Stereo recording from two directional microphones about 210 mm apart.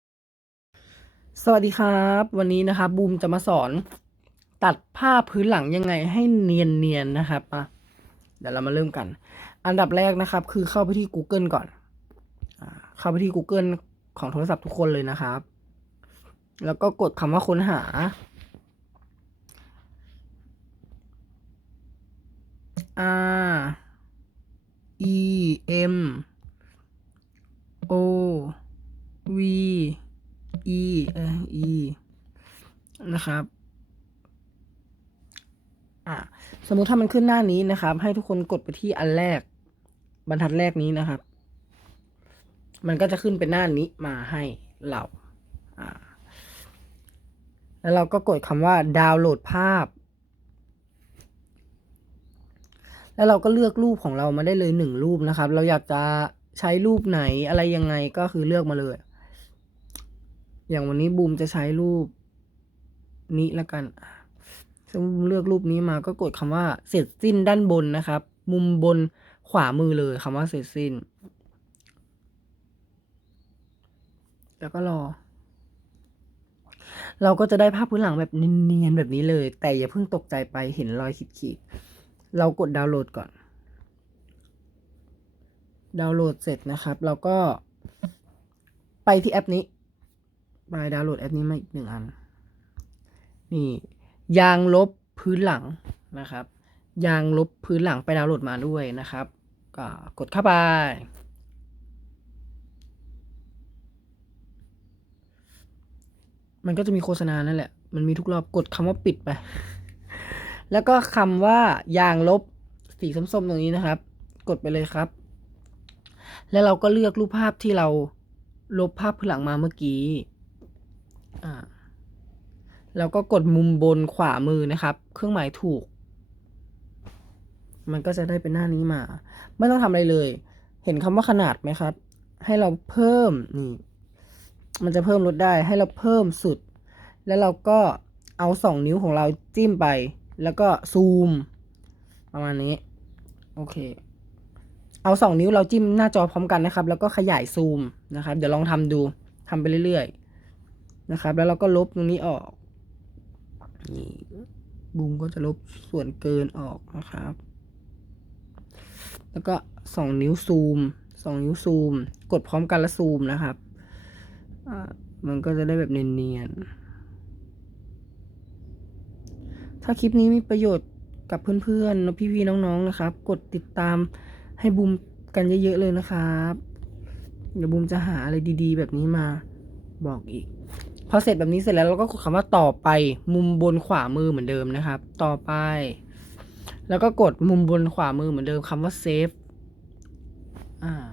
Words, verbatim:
สวัสดีครับวันนี้นะครับบูมจะมาสอนตัดผ้าพื้นหลังยังไงให้เนียนๆนะครับอ่ะเดี๋ยวเรามาเริ่มกันอันดับแรกนะครับคือเข้าไปที่ Google ก่อนอ่าเข้าไปที่ Google ของโทรศัพท์ทุกคนเลยนะครับแล้วก็กดคำว่าค้นหาอ่า E M O V E เออ E นะครับอ่ะสมมุติถ้ามันขึ้นหน้านี้นะครับให้ทุกคนกดไปที่อันแรกบรรทัดแรกนี้นะครับมันก็จะขึ้นเป็นหน้านี้มาให้เราอ่าแล้วเราก็กดคำว่าดาวน์โหลดภาพแล้วเราก็เลือกรูปของเรามาได้เลยหนึ่งรูปนะครับเราอยากจะใช้รูปไหนอะไรยังไงก็คือเลือกมาเลยอย่างวันนี้บูมจะใช้รูปนี้แล้วกันถ้าบูมเลือกรูปนี้มาก็กดคำว่าเสร็จสิ้นด้านบนนะครับมุมบนขวามือเลยคำว่าเสร็จสิ้นแล้วก็รอเราก็จะได้ภาพพื้นหลังแบบเนียนๆแบบนี้เลยแต่อย่าเพิ่งตกใจไปเห็นรอยขีดๆเรากดดาวน์โหลดก่อนดาวน์โหลดเสร็จนะครับเราก็ไปที่แอปนี้ไปดาวน์โหลดแอปนี้มาอีกหนึ่งอันนี่ยางลบพื้นหลังนะครับยางลบพื้นหลังไปดาวน์โหลดมาด้วยนะครับก็กดเข้าไปมันก็จะมีโฆษณานั่นแหละมันมีทุกรอบกดคำว่าปิดไปแล้วก็คำว่ายางลบสีส้มๆตรงนี้นะครับกดไปเลยครับแล้วเราก็เลือกรูปภาพที่เราลบภาพพื้นหลังมาเมื่อกี้อ่าแล้วก็กดมุมบนขวามือนะครับเครื่องหมายถูกมันก็จะได้เป็นหน้านี้มาไม่ต้องทำอะไรเลยเห็นคำว่าขนาดไหมครับให้เราเพิ่มนี่มันจะเพิ่มลดได้ให้เราเพิ่มสุดแล้วเราก็เอาสองนิ้วของเราจิ้มไปแล้วก็ซูมประมาณนี้โอเคเอาสองนิ้วเราจิ้มหน้าจอพร้อมกันนะครับแล้วก็ขยายซูมนะครับเดี๋ยวลองทำดูทำไปเรื่อยๆนะครับแล้วเราก็ลบตรงนี้ออกนี่บูมก็จะลบส่วนเกินออกนะครับแล้วก็สองนิ้วซูมสองนิ้วซูมกดพร้อมกันแล้วซูมนะครับอ่ามันก็จะได้แบบเนียนๆถ้าคลิปนี้มีประโยชน์กับเพื่อนๆพี่ๆน้องๆนะครับกดติดตามให้บูมกันเยอะๆเลยนะครับเดี๋ยวบูมจะหาอะไรดีๆแบบนี้มาบอกอีกพอเสร็จแบบนี้เสร็จแล้วเราก็กดคำว่าต่อไปมุมบนขวามือเหมือนเดิมนะครับต่อไปแล้วก็กดมุมบนขวามือเหมือนเดิมคำว่าเซฟอ่า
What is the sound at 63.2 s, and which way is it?
Speech, 10° right (ahead or behind).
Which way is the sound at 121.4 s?
Centre (ahead or behind).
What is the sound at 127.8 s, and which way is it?
Speech, 10° right (ahead or behind).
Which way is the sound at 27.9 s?
10° right (ahead or behind).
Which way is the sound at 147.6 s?
Centre (ahead or behind).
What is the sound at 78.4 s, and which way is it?
Speech, 15° right (ahead or behind).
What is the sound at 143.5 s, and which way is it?
A woman's voice, 10° right (ahead or behind).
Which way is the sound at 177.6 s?
10° right (ahead or behind).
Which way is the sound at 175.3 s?
15° right (ahead or behind).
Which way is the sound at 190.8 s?
5° right (ahead or behind).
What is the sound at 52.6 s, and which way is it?
Speech, 15° right (ahead or behind).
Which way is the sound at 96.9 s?
5° right (ahead or behind).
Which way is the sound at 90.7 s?
15° right (ahead or behind).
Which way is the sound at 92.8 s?
10° right (ahead or behind).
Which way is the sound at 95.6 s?
Centre (ahead or behind).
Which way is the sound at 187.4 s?
10° left (ahead or behind).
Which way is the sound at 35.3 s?
10° right (ahead or behind).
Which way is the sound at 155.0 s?
5° right (ahead or behind).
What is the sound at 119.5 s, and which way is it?
Speech, 5° left (ahead or behind).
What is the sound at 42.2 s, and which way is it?
A woman's voice, 10° right (ahead or behind).